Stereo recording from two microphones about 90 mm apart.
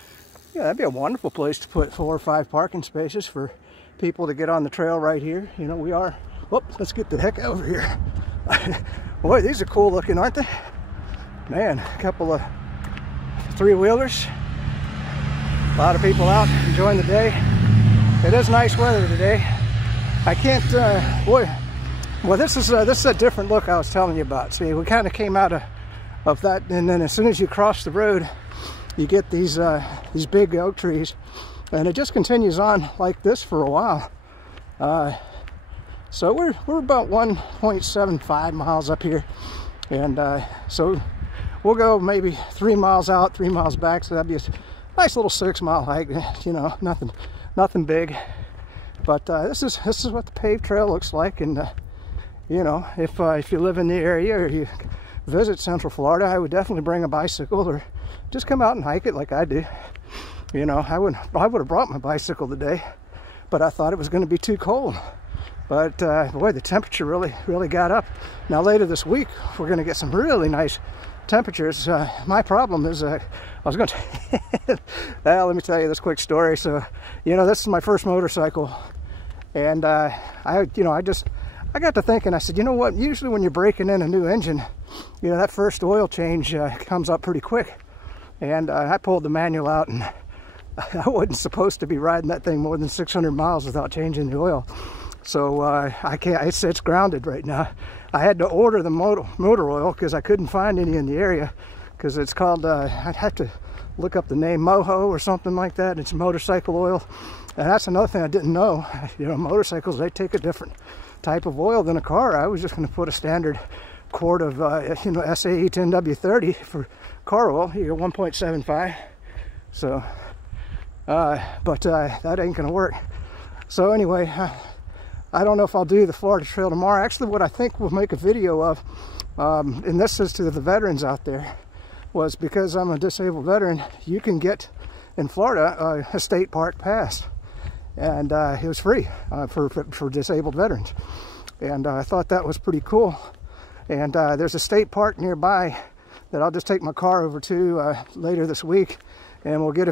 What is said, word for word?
Yeah, that'd be a wonderful place to put four or five parking spaces for people to get on the trail right here. You know, we are, whoops, let's get the heck over here. Boy, these are cool looking, aren't they? Man, a couple of three-wheelers. A lot of people out enjoying the day. It is nice weather today. I can't, uh, boy, well, this is, a, this is a different look I was telling you about. See, we kind of came out of, of that, and then as soon as you cross the road, you get these, uh, these big oak trees, and it just continues on like this for a while. Uh, so we're, we're about one point seven five miles up here, and uh, so we'll go maybe three miles out, three miles back, so that'd be a nice little six mile hike, you know, nothing, nothing big. But uh, this is this is what the paved trail looks like, and uh, you know, if uh, if you live in the area or you visit Central Florida, I would definitely bring a bicycle or just come out and hike it like I do. You know, I would I would have brought my bicycle today, but I thought it was going to be too cold. But uh, boy, the temperature really really got up. Now later this week, we're going to get some really nice temperatures. Uh, my problem is uh, I was going to well, let me tell you this quick story. So, you know, this is my first motorcycle, and uh, I, you know, I just I got to thinking. I said, you know what? Usually when you're breaking in a new engine, you know, that first oil change uh, comes up pretty quick. And uh, I pulled the manual out, and I wasn't supposed to be riding that thing more than six hundred miles without changing the oil. So uh, I can't. It's, it's grounded right now. I had to order the motor, motor oil because I couldn't find any in the area, because it's called, uh, I'd have to look up the name, Moho or something like that. It's motorcycle oil. And that's another thing I didn't know. You know, motorcycles, they take a different type of oil than a car. I was just going to put a standard quart of, uh, you know, S A E ten W thirty for car oil. You get one point seven five. So, uh, but uh, that ain't going to work. So anyway, uh, I don't know if I'll do the Florida Trail tomorrow. Actually, what I think we'll make a video of, um, and this is to the veterans out there, was because I'm a disabled veteran, you can get in Florida uh, a state park pass, and uh, it was free uh, for, for for disabled veterans, and uh, I thought that was pretty cool. And uh, there's a state park nearby that I'll just take my car over to uh, later this week, and we'll get a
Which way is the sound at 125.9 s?
40° left (ahead or behind).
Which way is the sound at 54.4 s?
40° left (ahead or behind).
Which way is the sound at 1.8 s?
75° left (ahead or behind).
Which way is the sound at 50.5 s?
35° left (ahead or behind).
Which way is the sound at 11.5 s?
30° left (ahead or behind).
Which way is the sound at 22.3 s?
30° left (ahead or behind).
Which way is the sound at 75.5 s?
45° left (ahead or behind).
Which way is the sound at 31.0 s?
65° left (ahead or behind).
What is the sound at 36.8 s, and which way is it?
Speech, 50° left (ahead or behind).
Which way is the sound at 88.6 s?
30° left (ahead or behind).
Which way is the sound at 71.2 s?
40° left (ahead or behind).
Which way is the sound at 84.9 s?
60° left (ahead or behind).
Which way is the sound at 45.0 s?
55° left (ahead or behind).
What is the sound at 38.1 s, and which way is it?
Speech, 70° left (ahead or behind).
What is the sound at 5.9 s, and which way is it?
Speech, 90° left.